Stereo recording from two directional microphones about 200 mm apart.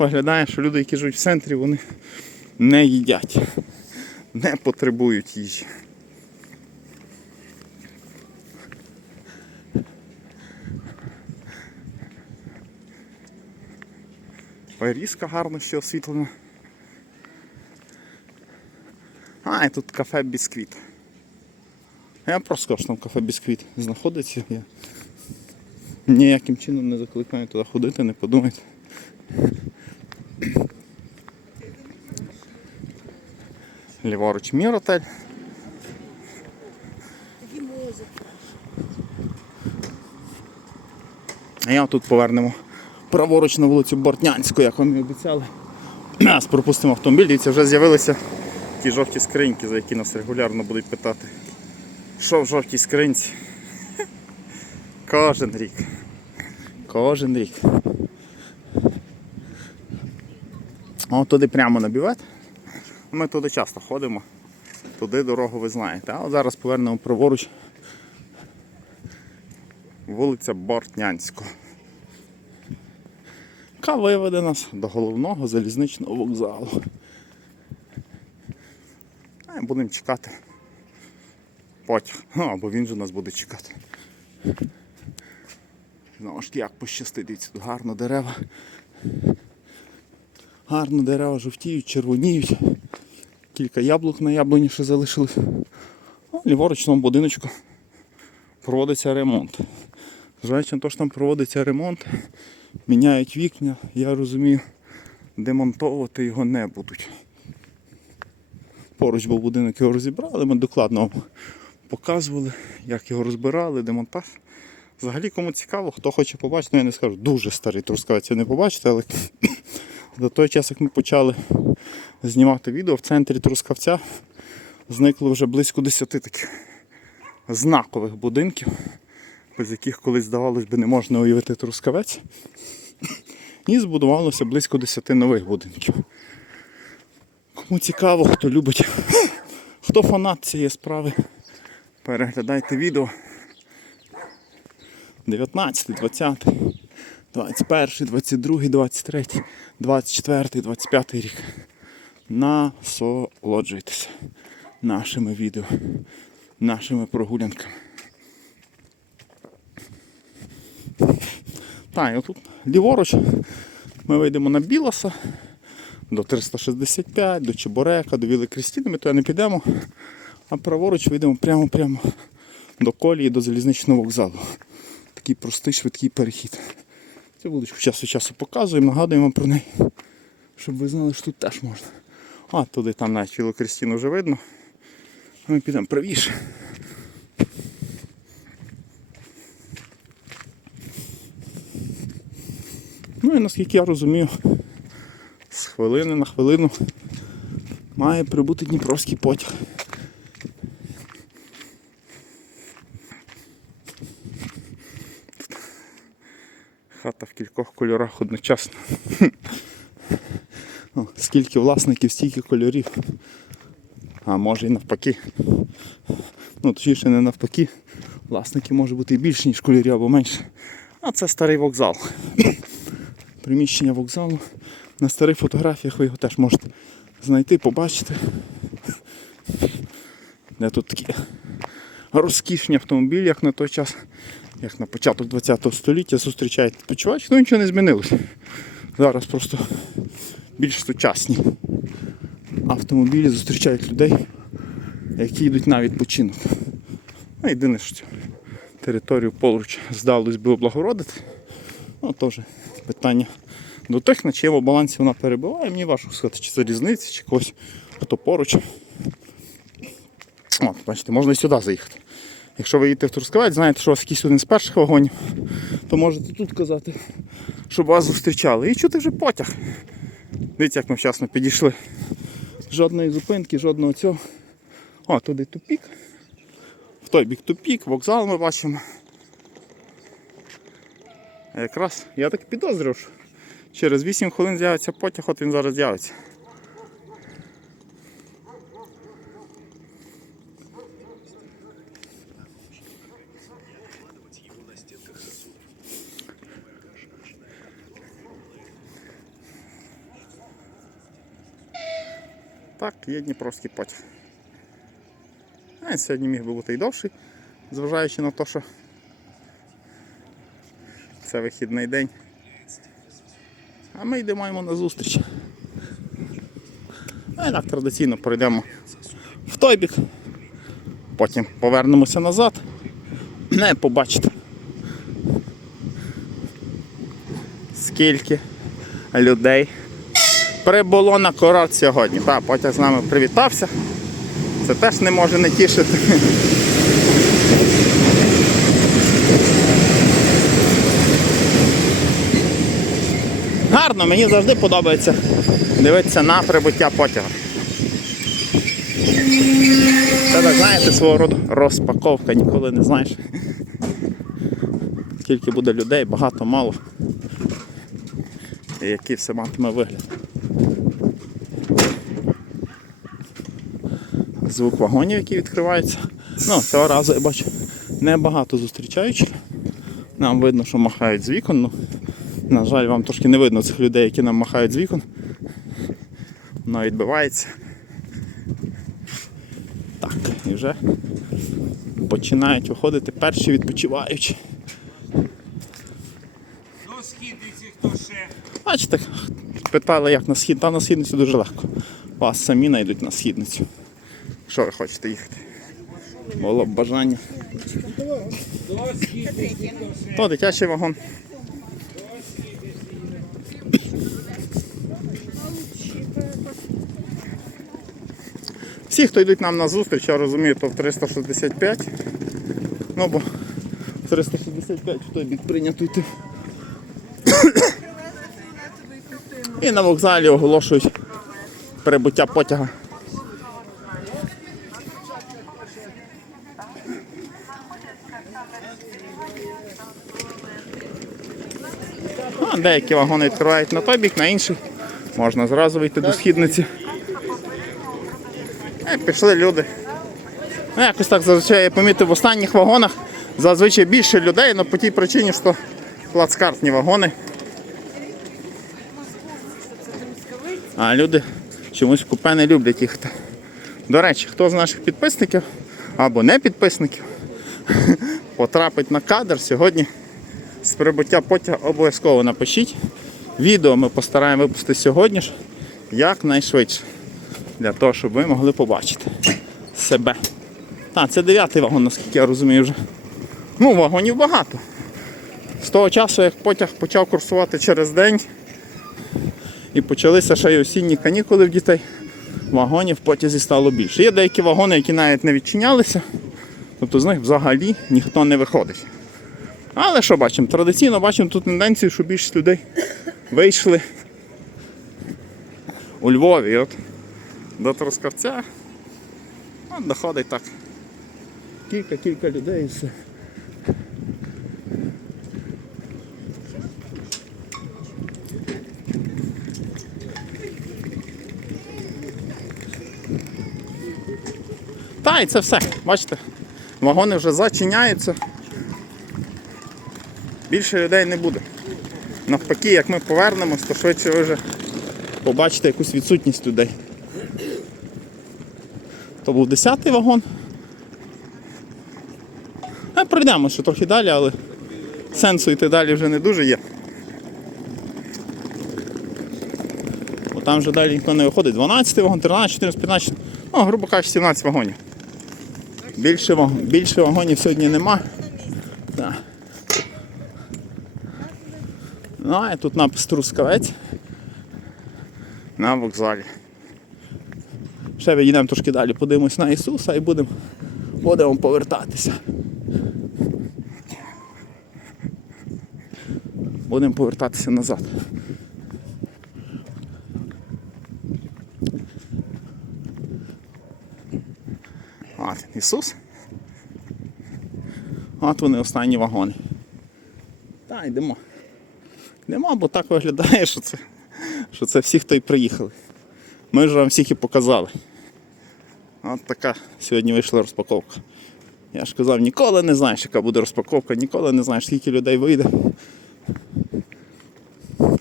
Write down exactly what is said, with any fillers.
виглядає, що люди, які живуть в центрі, вони не їдять, не потребують їжі. Різка гарно ще освітлена. А, і тут кафе Бісквіт. Я просто скажу, що там кафе Бісквіт знаходиться. Я ніяким чином не закликаю туди ходити, не подумайте. Ліворуч Міротель. А я тут повернемо праворуч на вулицю Бортнянську, як вам і обіцяли. Нас пропустимо автомобіль. Дивіться, вже з'явилися ті жовті скриньки, за які нас регулярно будуть питати. Що в жовтій скринці? Кожен рік. Кожен рік. О, туди прямо на бювет. Ми туди часто ходимо. Туди дорогу ви знаєте. А от зараз повернемо праворуч. Вулиця Бортнянську. Яка виведе нас до головного залізничного вокзалу. А будемо чекати потяг. Або він же нас буде чекати. Знову ж як пощастить, дивіться, тут гарно дерева. Гарно дерева жовтіють, червоніють. Кілька яблук на яблуні ще залишилось. А ліворуч в тому будиночку проводиться ремонт. Звичайно, то, що там проводиться ремонт, міняють вікна, я розумію, демонтовувати його не будуть. Поруч був будинок, його розібрали, ми докладно вам показували, як його розбирали, демонтаж. Взагалі, кому цікаво, хто хоче побачити, ну я не скажу, дуже старий Трускавець не побачите, але до той час, як ми почали знімати відео, в центрі Трускавця зникло вже близько десяти таких знакових будинків, без яких колись, здавалось би, не можна уявити Трускавець. І збудувалося близько десяти нових будинків. Кому цікаво, хто любить, хто фанат цієї справи, переглядайте відео. дев'ятнадцятий, двадцятий, двадцять перший, двадцять другий, двадцять третій, двадцять четвертий, двадцять п'ятий рік. Насолоджуйтеся нашими відео, нашими прогулянками. Так, і тут ліворуч ми вийдемо на Білоса, до триста шістдесят п'ять, до Чебурека, до Вілли Крістіни, ми туди не підемо, а праворуч вийдемо прямо-прямо до колії, до залізничного вокзалу. Такий простий, швидкий перехід. Цю вуличку час від часу показуємо, нагадуємо про неї, щоб ви знали, що тут теж можна. А, туди там навіть Віллу Крістіну вже видно. Ми підемо правіше. Ну і наскільки я розумію, з хвилини на хвилину має прибути Дніпровський потяг. Хата в кількох кольорах одночасно. О, скільки власників, стільки кольорів. А може і навпаки. Ну, точніше не навпаки. Власників може бути і більше, ніж кольорів, або менше. А це старий вокзал. Приміщення вокзалу. На старих фотографіях ви його теж можете знайти, побачити. Де тут такі розкішні автомобілі, як на той час, як на початок ХХ століття зустрічають відпочивачів. Ну нічого не змінилося. Зараз просто більш сучасні автомобілі зустрічають людей, які йдуть на відпочинок. А єдине, що територію поруч здалось би облагородити, ну то вже питання до тих, на чиєму балансі вона перебуває. Мені важко сказати, чи це різниці, чи когось, хто поруч. От, бачите, можна і сюди заїхати. Якщо ви їдете в Трускавець, знаєте, що у вас якийсь один з перших вагонів, то можете тут казати, щоб вас зустрічали. І чути вже потяг. Дивіться, як ми вчасно підійшли. Жодної зупинки, жодного цього. О, туди тупік. В той бік тупік, вокзал ми бачимо. А якраз я так підозрював, що через вісім хвилин з'явиться потяг, от він зараз з'явиться. Так, є Дніпровський потяг. А сьогодні міг би бути і довший, зважаючи на те, що це вихідний день. А ми йдемо на зустріч. А так традиційно пройдемо в той бік, потім повернемося назад, не побачите, скільки людей прибуло на курорт сьогодні. Так, потяг з нами привітався, це теж не може не тішити. Гарно, мені завжди подобається дивитися на прибуття потяга. Це, так, знаєте, свого роду розпаковка, ніколи не знаєш, скільки буде людей, багато, мало, і який все матиме вигляд. Звук вагонів, які відкриваються. Ну, цього разу, я бачу, небагато зустрічаючих. Нам видно, що махають з вікон. Ну, на жаль, вам трошки не видно цих людей, які нам махають з вікон. Воно відбивається. Так, і вже починають виходити перші відпочиваючі. До східниці хто ще? Бачите, питали, як на схід. Та на східницю дуже легко. Вас самі знайдуть на східницю. Що ви хочете їхати? Було б бажання. То дитячий вагон. Всі, хто йдуть нам на зустріч, я розумію, то в триста шістдесят п'ять. Ну, бо в триста шістдесят п'ять в той бік прийнято йти. І на вокзалі оголошують прибуття потяга. А деякі вагони відкривають на той бік, на інший. Можна зразу вийти до східниці. І пішли люди. Ну, якось так зазвичай я помітив в останніх вагонах зазвичай більше людей, але по тій причині, що плацкартні вагони. А люди чомусь в купе не люблять їхати. До речі, хто з наших підписників або не підписників потрапить на кадр сьогодні з прибуття потяга, обов'язково напишіть. Відео ми постараємо випустити сьогодні ж якнайшвидше. Для того, щоб ви могли побачити себе. Так, це дев'ятий вагон, наскільки я розумію вже. Ну, вагонів багато. З того часу, як потяг почав курсувати через день і почалися ще й осінні канікули в дітей, вагонів в потязі стало більше. Є деякі вагони, які навіть не відчинялися, тобто з них взагалі ніхто не виходить. Але що бачимо? Традиційно бачимо тут тенденцію, що більшість людей вийшли у Львові. От до Трускавця от доходить так кілька-кілька людей і все. Та, і це все. Бачите, вагони вже зачиняються. Більше людей не буде. Навпаки, як ми повернемось, то швидше ви вже побачите якусь відсутність людей. То був десятий вагон. А пройдемо ще трохи далі, але сенсу йти далі вже не дуже є. Бо там вже далі ніхто не виходить. дванадцятий вагон, тринадцятий, чотирнадцятий, п'ятнадцятий, ну, грубо кажучи, сімнадцять вагонів. Більше, вагон, більше вагонів сьогодні нема. Так. Ну, а тут напис Трускавець на вокзалі. Ще відійдемо трошки далі, подивимось на Ісуса і будемо, будемо повертатися. Будемо повертатися назад. От Ісус. От вони останні вагони. Та, йдемо. Йдемо, бо так виглядає, що це, що це всі, хто й приїхали. Ми вже вам всіх і показали. От така сьогодні вийшла розпаковка. Я ж казав, ніколи не знаєш, яка буде розпаковка, ніколи не знаєш, скільки людей вийде.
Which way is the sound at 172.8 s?
45° left (ahead or behind).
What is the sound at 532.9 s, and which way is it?
Speech, 30° left (ahead or behind).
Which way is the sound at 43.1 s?
40° left (ahead or behind).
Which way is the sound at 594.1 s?
30° left (ahead or behind).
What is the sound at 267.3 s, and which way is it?
Speech, 25° left (ahead or behind).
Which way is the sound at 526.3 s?
45° left (ahead or behind).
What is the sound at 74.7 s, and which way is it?
Speech, 20° left (ahead or behind).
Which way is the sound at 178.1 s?
25° left (ahead or behind).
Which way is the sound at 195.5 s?
15° left (ahead or behind).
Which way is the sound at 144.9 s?
35° left (ahead or behind).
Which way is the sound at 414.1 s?
40° left (ahead or behind).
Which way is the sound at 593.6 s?
15° left (ahead or behind).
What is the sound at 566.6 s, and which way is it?
Speech, 25° left (ahead or behind).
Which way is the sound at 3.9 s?
20° left (ahead or behind).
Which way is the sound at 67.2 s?
35° left (ahead or behind).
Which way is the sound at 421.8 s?
30° left (ahead or behind).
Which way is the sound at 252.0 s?
40° left (ahead or behind).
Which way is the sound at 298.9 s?
15° left (ahead or behind).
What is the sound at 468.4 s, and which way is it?
Speech, 30° left (ahead or behind).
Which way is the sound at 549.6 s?
15° right (ahead or behind).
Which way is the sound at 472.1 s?
20° left (ahead or behind).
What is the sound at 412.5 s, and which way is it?
Vehicle, 15° left (ahead or behind).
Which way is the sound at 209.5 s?
40° left (ahead or behind).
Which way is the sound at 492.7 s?
45° right (ahead or behind).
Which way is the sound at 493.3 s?
10° right (ahead or behind).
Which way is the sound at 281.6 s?
10° left (ahead or behind).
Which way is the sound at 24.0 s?
45° left (ahead or behind).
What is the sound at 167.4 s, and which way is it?
Speech, 35° left (ahead or behind).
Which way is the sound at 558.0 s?
35° left (ahead or behind).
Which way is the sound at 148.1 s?
60° left (ahead or behind).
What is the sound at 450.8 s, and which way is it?
Speech, 30° left (ahead or behind).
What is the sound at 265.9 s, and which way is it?
Speech, 45° left (ahead or behind).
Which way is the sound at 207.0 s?
10° left (ahead or behind).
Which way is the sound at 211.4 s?
45° left (ahead or behind).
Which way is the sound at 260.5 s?
20° left (ahead or behind).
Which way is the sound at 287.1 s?
15° left (ahead or behind).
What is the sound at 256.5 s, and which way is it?
Speech, 25° left (ahead or behind).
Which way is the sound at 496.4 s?
10° left (ahead or behind).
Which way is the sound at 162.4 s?
35° left (ahead or behind).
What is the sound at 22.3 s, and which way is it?
Speech, 25° left (ahead or behind).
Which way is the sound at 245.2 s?
60° left (ahead or behind).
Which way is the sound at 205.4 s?
10° left (ahead or behind).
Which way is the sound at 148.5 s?
45° left (ahead or behind).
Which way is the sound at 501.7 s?
55° left (ahead or behind).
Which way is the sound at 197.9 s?
40° left (ahead or behind).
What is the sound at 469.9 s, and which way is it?
Speech, 25° left (ahead or behind).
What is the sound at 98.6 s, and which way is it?
Speech, 25° left (ahead or behind).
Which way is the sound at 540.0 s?
45° left (ahead or behind).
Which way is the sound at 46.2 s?
35° left (ahead or behind).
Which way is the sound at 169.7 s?
15° left (ahead or behind).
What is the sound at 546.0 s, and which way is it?
Speech, 20° left (ahead or behind).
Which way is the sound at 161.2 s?
40° left (ahead or behind).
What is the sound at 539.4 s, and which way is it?
Vehicle, 25° left (ahead or behind).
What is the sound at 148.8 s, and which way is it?
Speech, 25° left (ahead or behind).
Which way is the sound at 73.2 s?
20° left (ahead or behind).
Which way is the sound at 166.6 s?
35° left (ahead or behind).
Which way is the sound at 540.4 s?
35° left (ahead or behind).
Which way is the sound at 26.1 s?
45° left (ahead or behind).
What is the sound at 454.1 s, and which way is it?
Speech, 5° right (ahead or behind).